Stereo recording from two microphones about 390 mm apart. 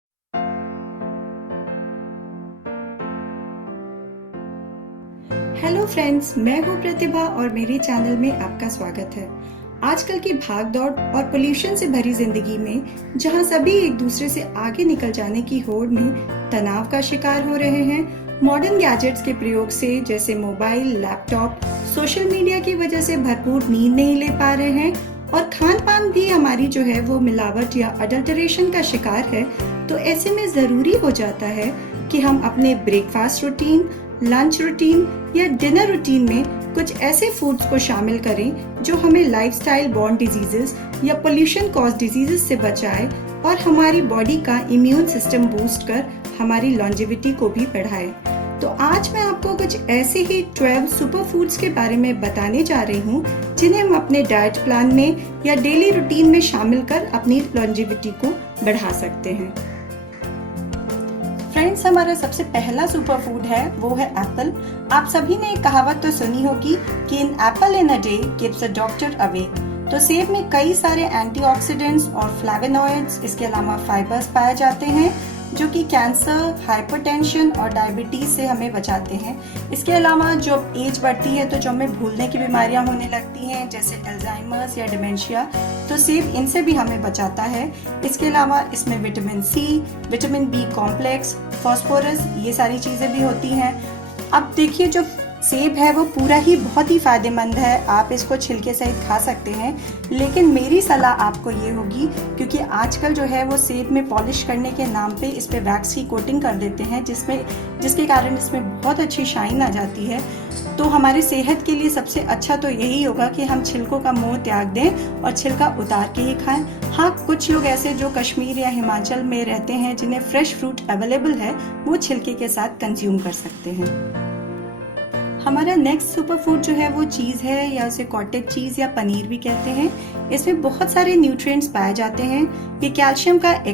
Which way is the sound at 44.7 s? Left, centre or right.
Right.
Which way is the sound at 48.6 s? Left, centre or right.
Centre.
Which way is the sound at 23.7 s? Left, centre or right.
Centre.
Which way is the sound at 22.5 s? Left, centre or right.
Centre.